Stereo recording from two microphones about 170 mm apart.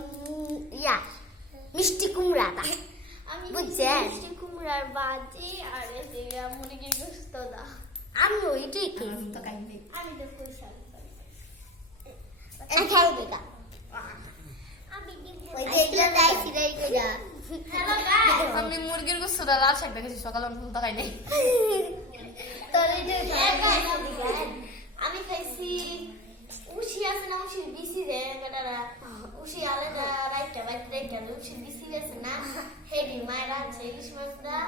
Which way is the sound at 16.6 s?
60° right (ahead or behind).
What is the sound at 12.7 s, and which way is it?
A child's voice, 20° right (ahead or behind).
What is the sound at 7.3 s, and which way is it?
A woman's voice, centre (ahead or behind).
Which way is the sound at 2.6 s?
30° right (ahead or behind).